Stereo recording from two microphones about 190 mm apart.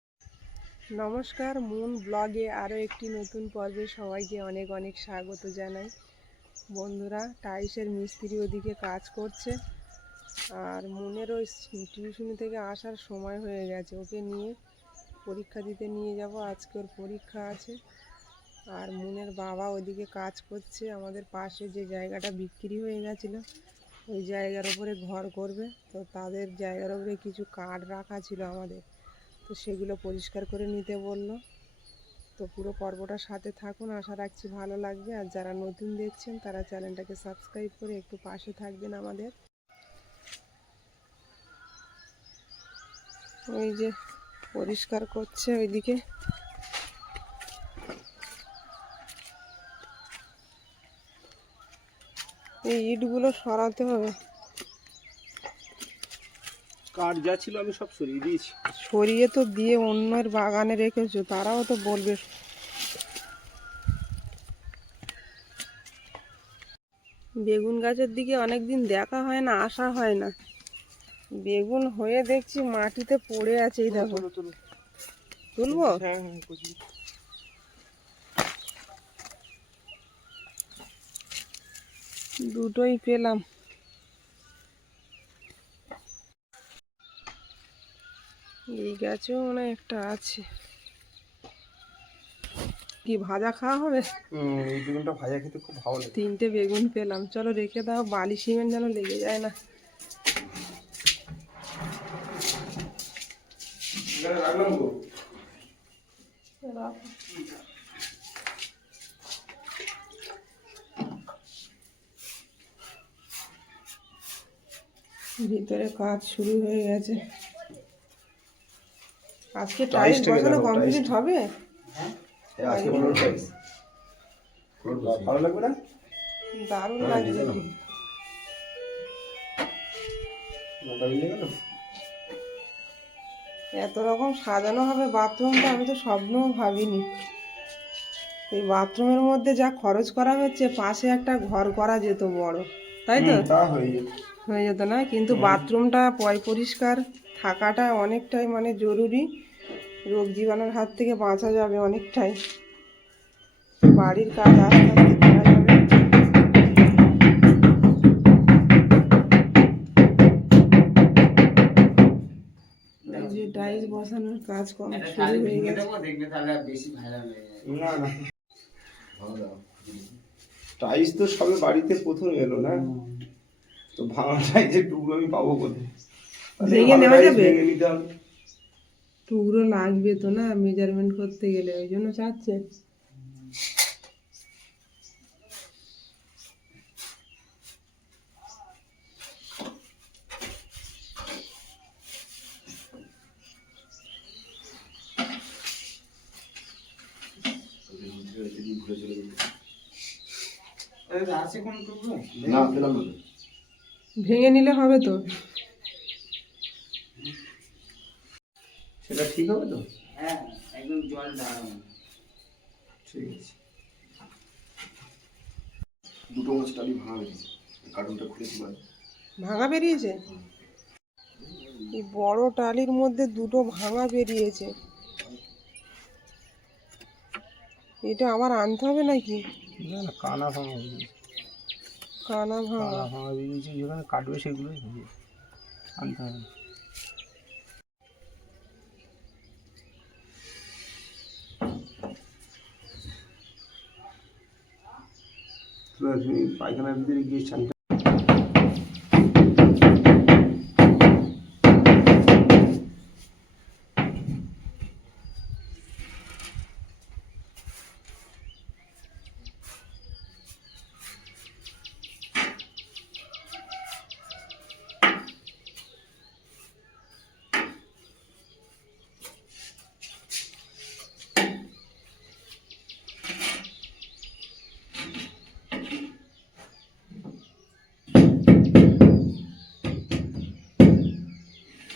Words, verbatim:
নমস্কার, মুন ব্লগে আরও একটি নতুন পর্বে সবাইকে অনেক অনেক স্বাগত জানাই। বন্ধুরা, টাইলসের মিস্ত্রি ওদিকে কাজ করছে, আর মুনেরও টিউশনি থেকে আসার সময় হয়ে গেছে। ওকে নিয়ে পরীক্ষা দিতে নিয়ে যাব, আজকে ওর পরীক্ষা আছে। আর মুনের বাবা ওদিকে কাজ করছে। আমাদের পাশে যে জায়গাটা বিক্রি হয়ে গেছিলো ওই জায়গার উপরে ঘর করবে, তো তাদের জায়গার উপরে কিছু কাঠ রাখা ছিল আমাদের, তো সেগুলো পরিষ্কার করে নিতে বললো। তো পুরো পর্বটার সাথে থাকুন, আশা রাখছি ভালো লাগবে। আর যারা নতুন দেখছেন তারা চ্যানেলটাকে সাবস্ক্রাইব করে একটু পাশে থাকবেন আমাদের। ওই যে পরিষ্কার করছে ওইদিকে। এই ইটগুলো সরাতে হবে। কাঠ যা ছিল আমি সব সরিয়ে দিয়েছি। সরিয়ে তো দিয়ে অন্যের বাগানে রেখেছো, তারাও তো বলবে। বেগুন গাছের দিকে অনেক দিন দেখা হয় না, আসা হয় না। বেগুন হয়ে দেখছি মাটিতে পড়ে আছে। এই দেখো, তুলবো? দুটোই পেলাম। এই গাছেও মনে একটা আছে। কি ভাজা খাওয়া হবে? এই বেগুনটা ভাজা খেতে খুব ভালো লাগে। তিনটে বেগুন পেলাম, চলো রেখে দাও, বালি সিমেন্ট যেন লেগে যায় না। ভিতরে কাজ শুরু হয়ে গেছে। আজকে টাইলস বসানো কমপ্লিট হবে। আজকে ফ্লোর টাইলস ভালো লাগবে না? দারুণ লাগবে। এত রকম সাজানো হবে বাথরুমটা, আমি তো স্বপ্নও ভাবিনি। এই বাথরুমের মধ্যে যা খরচ করা হচ্ছে, পাশে একটা ঘর করা যেত বড়, তাই তো? হয়ে যেত না? কিন্তু বাথরুমটা পয় পরিষ্কার থাকাটা অনেকটাই মানে জরুরি। রোগ জীবাণুর হাত থেকে বাঁচা যাবে অনেকটাই। বাড়ির কাজ আস্তে আস্তে করা যাবে। টাইলস বসানোর কাজ কম শুরু হয়ে গেছে। টাইলস তো সবে বাড়িতে প্রথম এলো না, তো ভাঙা টাইলসের টুকরো আমি পাবো কোথায়? ভেঙে নেওয়া যাবে? টুকরো লাগবে তো না মেজারমেন্ট করতে গেলে, ওই জন্য চাচ্ছে। ভেঙে নিলে হবে তো? সেটা ঠিক হবে তো? হ্যাঁ, একদম জল দাঁড়ানো। ঠিক আছে। দুটো মাছ টালি ভাঙা বেরিয়েছে, কার্টুনটা খুলেছি। ভাঙা বেরিয়েছে? এই বড় টালির মধ্যে দুটো ভাঙা বেরিয়েছে। এটা আবার আনতে হবে নাকি? না না, কানা ভাঙা বেরিয়েছে। কানা ভাঙা ভাঙা বেরিয়েছে, যেখানে কাটবে সেগুলোই আনতে হবে। পায়খানার ভিতরে গিয়ে চান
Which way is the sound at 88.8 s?
5° right (ahead or behind).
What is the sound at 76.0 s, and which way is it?
Speech, 30° right (ahead or behind).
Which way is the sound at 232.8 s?
20° left (ahead or behind).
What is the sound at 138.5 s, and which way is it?
Speech, 5° right (ahead or behind).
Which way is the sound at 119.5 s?
5° right (ahead or behind).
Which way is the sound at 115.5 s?
10° right (ahead or behind).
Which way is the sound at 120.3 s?
10° right (ahead or behind).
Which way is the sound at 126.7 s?
5° right (ahead or behind).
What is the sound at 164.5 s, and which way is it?
Speech, 10° right (ahead or behind).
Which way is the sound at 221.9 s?
5° right (ahead or behind).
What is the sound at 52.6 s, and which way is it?
Speech, centre (ahead or behind).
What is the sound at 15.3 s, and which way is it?
Speech, 5° right (ahead or behind).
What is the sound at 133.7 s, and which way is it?
Speech, centre (ahead or behind).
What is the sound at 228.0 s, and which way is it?
Speech, centre (ahead or behind).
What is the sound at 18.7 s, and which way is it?
Speech, centre (ahead or behind).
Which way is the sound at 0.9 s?
Centre (ahead or behind).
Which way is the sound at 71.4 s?
10° right (ahead or behind).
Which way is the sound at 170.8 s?
20° left (ahead or behind).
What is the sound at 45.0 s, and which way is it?
Speech, centre (ahead or behind).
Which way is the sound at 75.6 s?
10° right (ahead or behind).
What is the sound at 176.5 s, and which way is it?
Speech, 10° right (ahead or behind).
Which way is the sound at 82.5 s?
20° left (ahead or behind).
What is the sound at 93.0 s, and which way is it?
Speech, centre (ahead or behind).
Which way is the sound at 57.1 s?
5° right (ahead or behind).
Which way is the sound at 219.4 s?
Centre (ahead or behind).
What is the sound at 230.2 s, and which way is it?
Speech, 25° left (ahead or behind).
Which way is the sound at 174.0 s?
15° left (ahead or behind).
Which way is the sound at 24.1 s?
Centre (ahead or behind).